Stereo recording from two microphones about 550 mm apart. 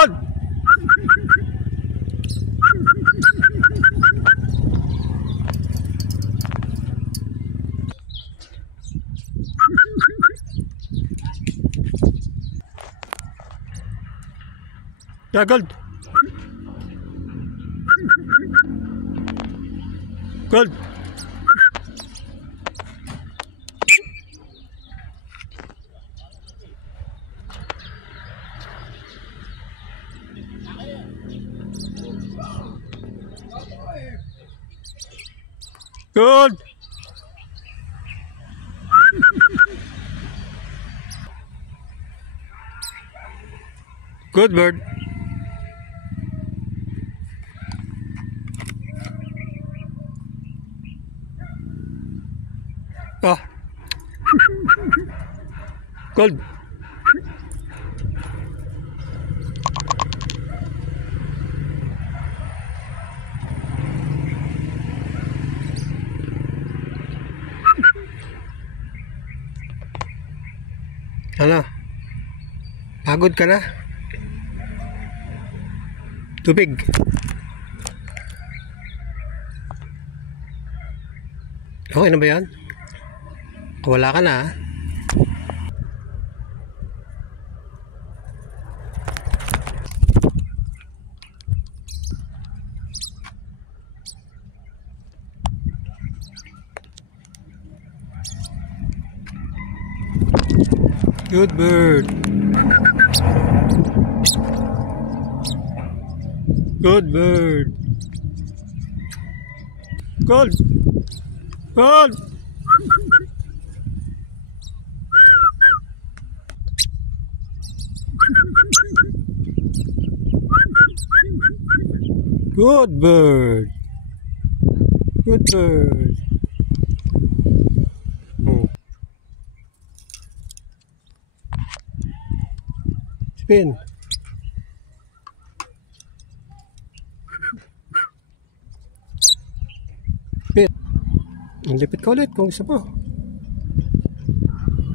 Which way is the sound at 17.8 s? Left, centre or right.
Right.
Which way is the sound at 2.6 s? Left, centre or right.
Right.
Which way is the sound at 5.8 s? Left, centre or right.
Right.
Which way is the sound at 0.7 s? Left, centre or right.
Right.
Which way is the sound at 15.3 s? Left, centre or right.
Right.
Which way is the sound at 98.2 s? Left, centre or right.
Right.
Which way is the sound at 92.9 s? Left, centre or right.
Right.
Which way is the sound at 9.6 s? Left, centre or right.
Right.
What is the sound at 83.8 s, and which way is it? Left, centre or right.
A man's voice, right.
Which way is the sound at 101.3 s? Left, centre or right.
Right.